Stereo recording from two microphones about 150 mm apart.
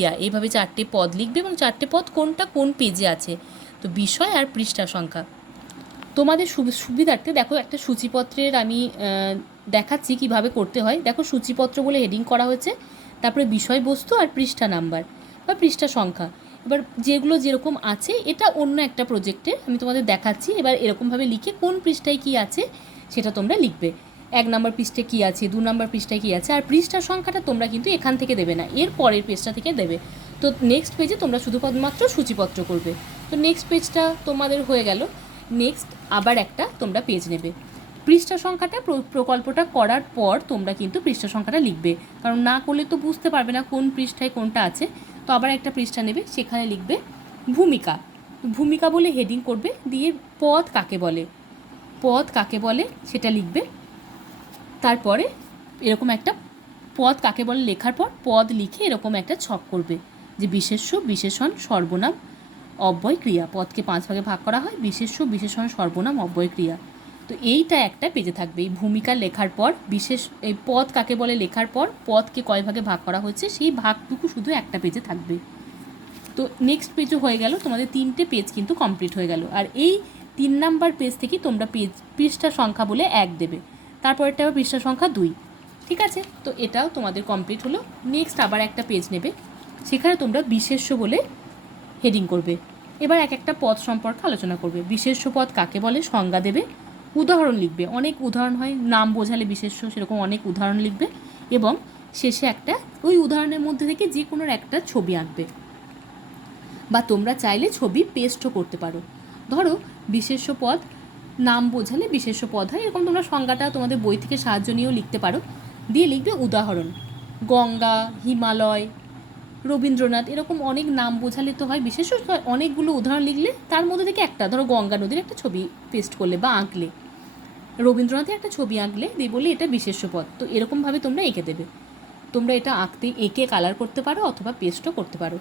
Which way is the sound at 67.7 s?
20° right (ahead or behind).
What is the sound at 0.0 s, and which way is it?
A woman's voice, 30° right (ahead or behind).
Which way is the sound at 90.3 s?
15° right (ahead or behind).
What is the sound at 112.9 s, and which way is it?
A woman's voice, 15° right (ahead or behind).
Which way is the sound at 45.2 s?
15° right (ahead or behind).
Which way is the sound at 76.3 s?
20° right (ahead or behind).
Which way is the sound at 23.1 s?
25° right (ahead or behind).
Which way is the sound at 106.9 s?
20° right (ahead or behind).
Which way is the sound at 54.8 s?
20° right (ahead or behind).